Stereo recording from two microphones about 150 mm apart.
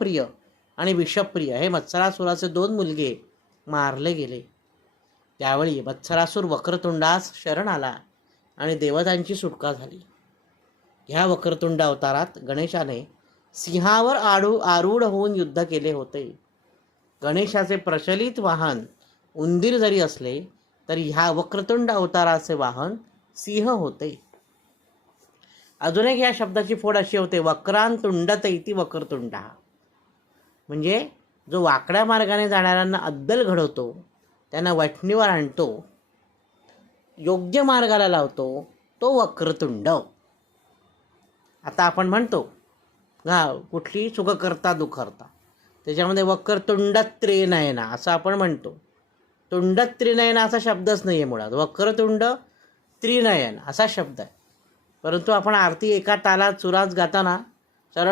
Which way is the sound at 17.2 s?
25° left (ahead or behind).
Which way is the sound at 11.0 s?
45° left (ahead or behind).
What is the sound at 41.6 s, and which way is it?
A man's voice, 25° left (ahead or behind).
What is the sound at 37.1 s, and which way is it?
Speech, 20° left (ahead or behind).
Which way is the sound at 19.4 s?
30° left (ahead or behind).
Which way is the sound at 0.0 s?
25° left (ahead or behind).